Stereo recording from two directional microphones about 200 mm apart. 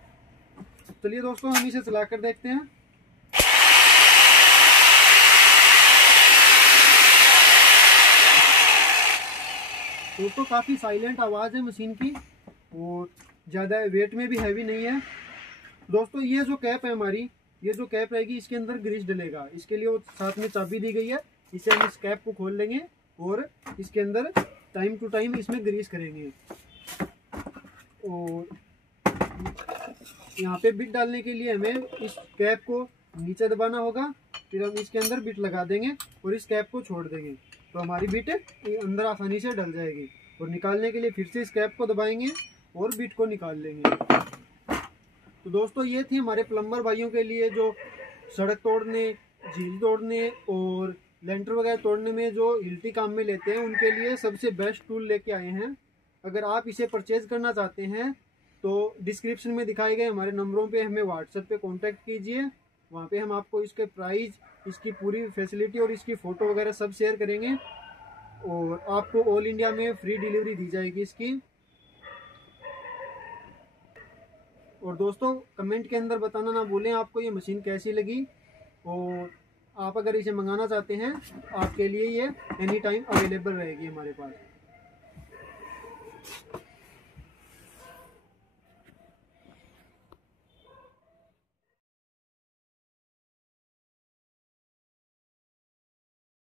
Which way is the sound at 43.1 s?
20° right (ahead or behind).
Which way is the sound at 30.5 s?
10° right (ahead or behind).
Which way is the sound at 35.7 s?
20° right (ahead or behind).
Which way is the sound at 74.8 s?
25° right (ahead or behind).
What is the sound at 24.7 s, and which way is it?
Speech, 15° right (ahead or behind).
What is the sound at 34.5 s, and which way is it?
Cutlery, 15° right (ahead or behind).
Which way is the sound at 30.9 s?
25° right (ahead or behind).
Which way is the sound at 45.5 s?
25° right (ahead or behind).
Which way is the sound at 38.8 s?
25° right (ahead or behind).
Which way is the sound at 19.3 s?
25° right (ahead or behind).